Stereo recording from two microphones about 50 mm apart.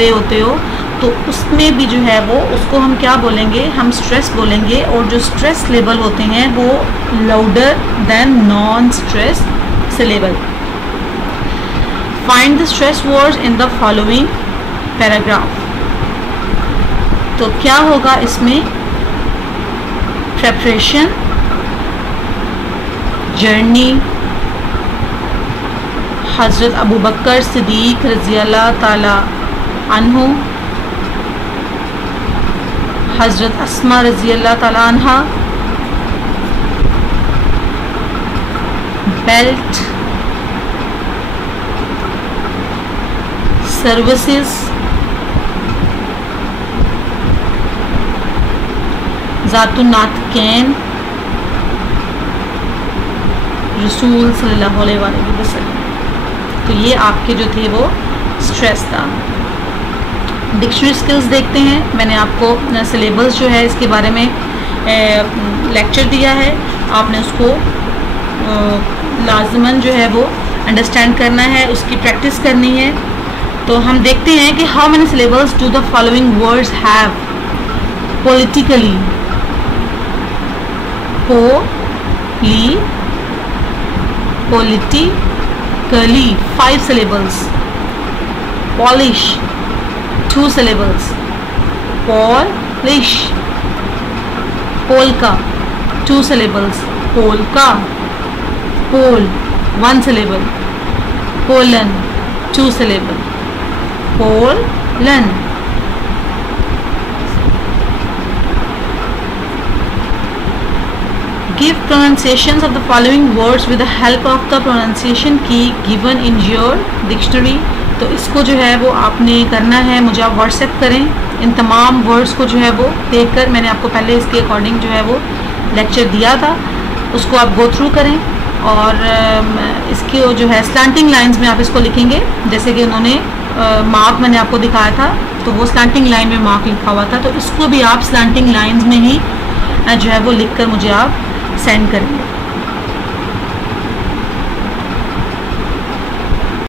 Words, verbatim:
होते हो तो उसमें भी जो है वो उसको हम क्या बोलेंगे, हम स्ट्रेस बोलेंगे। और जो स्ट्रेस लेवल होते हैं वो louder than non stress syllable. Find the stress words in the following paragraph. तो क्या होगा इसमें, preparation, journey, हज़रत अबू बकर सिद्दीक रज़ियल्लाहु ताला अन्हु, हज़रत अस्मा रज़ियल्लाहु ताला अन्हा, बेल्ट, सर्विसेज, ज़ातुन नातकैन, रसूल सल्लल्लाहु अलैहि वसल्लम। तो ये आपके जो थे वो स्ट्रेस था। डिक्शनरी स्किल्स देखते हैं। मैंने आपको सिलेबस जो है इसके बारे में लेक्चर दिया है, आपने उसको लाजमन जो है वो अंडरस्टैंड करना है, उसकी प्रैक्टिस करनी है। तो हम देखते हैं कि how many syllabus do the following words have politically, poli politically five syllables, polish two syllables, polish, polka two syllables, polka, pole one syllable, Poland two syllable, Poland, give pronunciations of the following words with the help of the pronunciation key given in your dictionary। तो इसको जो है वो आपने करना है, मुझे आप व्हाट्सएप करें इन तमाम वर्ड्स को जो है वो देखकर। मैंने आपको पहले इसके अकॉर्डिंग जो है वो लेक्चर दिया था, उसको आप गो थ्रू करें और इसके जो है स्लैंटिंग लाइंस में आप इसको लिखेंगे, जैसे कि उन्होंने मार्क मैंने आपको दिखाया था तो वो स्लैंटिंग लाइन में मार्क लिखा हुआ था, तो इसको भी आप स्लैंटिंग लाइन्स में ही जो है वो लिख कर मुझे आप सेंड करेंगे।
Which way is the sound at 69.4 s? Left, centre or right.
Centre.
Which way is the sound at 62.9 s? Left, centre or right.
Centre.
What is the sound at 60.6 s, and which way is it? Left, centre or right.
Speech, centre.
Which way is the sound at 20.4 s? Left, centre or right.
Centre.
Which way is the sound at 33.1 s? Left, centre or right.
Centre.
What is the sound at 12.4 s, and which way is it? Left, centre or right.
Speech, centre.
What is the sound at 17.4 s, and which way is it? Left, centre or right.
Speech, centre.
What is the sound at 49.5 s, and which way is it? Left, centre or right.
A woman's voice, centre.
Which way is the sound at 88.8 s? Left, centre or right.
Centre.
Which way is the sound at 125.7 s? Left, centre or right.
Centre.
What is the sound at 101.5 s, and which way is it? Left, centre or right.
A woman's voice, centre.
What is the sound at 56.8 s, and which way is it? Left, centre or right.
A woman's voice, centre.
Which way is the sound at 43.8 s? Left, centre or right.
Centre.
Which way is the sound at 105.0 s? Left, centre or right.
Centre.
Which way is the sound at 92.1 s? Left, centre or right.
Centre.